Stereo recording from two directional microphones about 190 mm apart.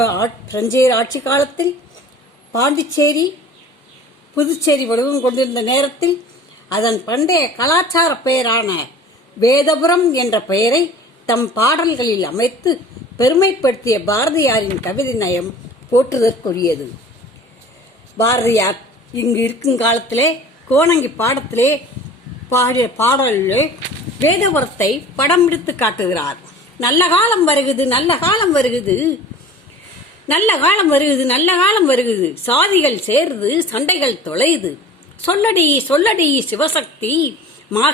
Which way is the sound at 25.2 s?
10° left (ahead or behind).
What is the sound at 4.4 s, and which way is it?
A woman's voice, 15° left (ahead or behind).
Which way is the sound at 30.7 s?
10° left (ahead or behind).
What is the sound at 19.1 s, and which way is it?
A woman's voice, 15° left (ahead or behind).